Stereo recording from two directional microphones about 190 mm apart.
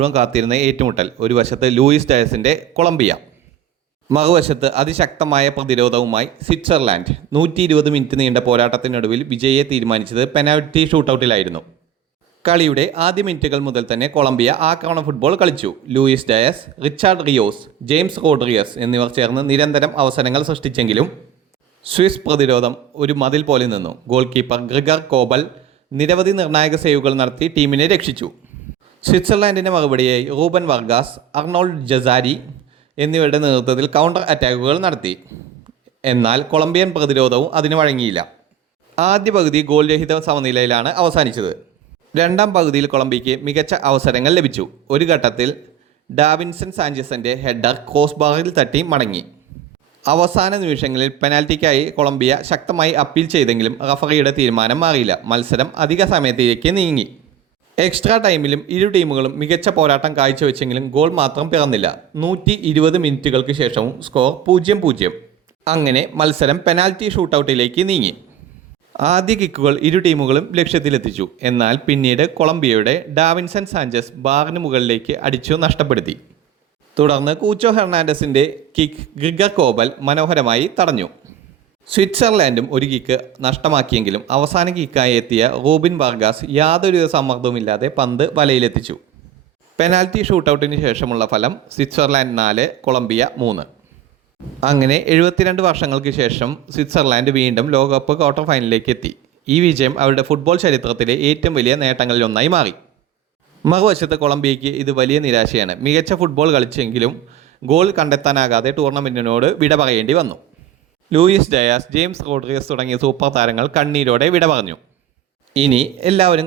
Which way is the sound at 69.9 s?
30° right (ahead or behind).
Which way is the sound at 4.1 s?
30° right (ahead or behind).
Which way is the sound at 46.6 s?
30° right (ahead or behind).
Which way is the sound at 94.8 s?
35° right (ahead or behind).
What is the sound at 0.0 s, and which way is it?
Speech, 35° right (ahead or behind).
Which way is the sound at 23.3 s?
35° right (ahead or behind).